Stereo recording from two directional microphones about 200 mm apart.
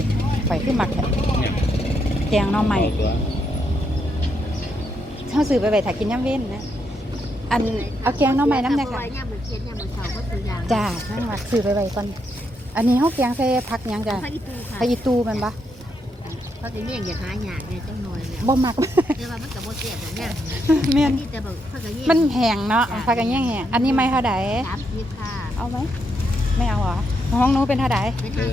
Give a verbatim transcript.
ข่อยขึ้นมักแกงน้องใหม่เขาซื้อไปไปถ่ายกินย่ำเว้นนะอันเอาแกงน้องใหม่น้ำเนี่ยค่ะจ้านั่งมักซื้อไปไปก่อนอันนี้เขาแกงใส่ผักยังจ้ะผักอีตูมันปะเขาจะเมี่ยงอย่าหาหยาเนี่ยจังหน่อยบ่มักแต่ว่ามันกับโมเสสอย่างเงี้ยเมี่ยงมันแห้งเนาะผักกันแห้งแห้งอันนี้ไม่เท่าไหร่สามสิบค่ะเอาไหมไม่เอาเหรอห้องนู้นเป็นเท่าไหร่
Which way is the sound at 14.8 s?
Centre (ahead or behind).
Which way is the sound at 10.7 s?
Centre (ahead or behind).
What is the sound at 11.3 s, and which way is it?
Speech, 15° right (ahead or behind).